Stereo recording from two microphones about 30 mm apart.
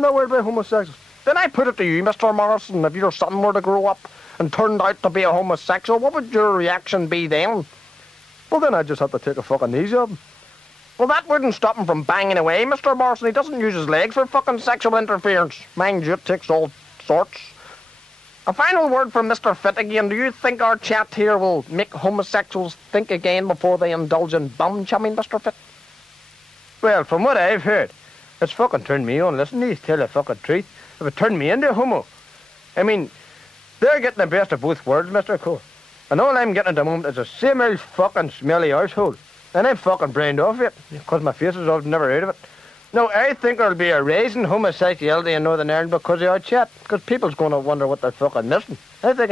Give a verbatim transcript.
not worried about homosexuals. Then I put it to you, Mister Morrison, if your son were to grow up and turned out to be a homosexual, what would your reaction be then? Well, then I'd just have to take a fucking easy on him. Well, that wouldn't stop him from banging away, Mister Morrison. He doesn't use his legs for fucking sexual interference. Mind you, it takes all sorts. A final word from Mister Fittigan. Do you think our chat here will make homosexuals think again before they indulge in bum chumming, Mister Fitt? Well, from what I've heard, it's fucking turned me on. Listen, he's tell the fucking truth. If it turned me into a homo. I mean, they're getting the best of both worlds, Mister Cole. And all I'm getting at the moment is a same old fucking smelly arsehole. And I'm fucking brained off it, because my face is all never out of it. No, I think there'll be a rise in homosexuality in Northern Ireland because of our chat. Because people's going to wonder what they're fucking missing. I think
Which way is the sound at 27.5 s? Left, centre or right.
Left.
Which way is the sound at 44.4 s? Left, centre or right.
Centre.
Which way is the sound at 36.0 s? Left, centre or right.
Centre.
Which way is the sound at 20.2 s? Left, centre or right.
Left.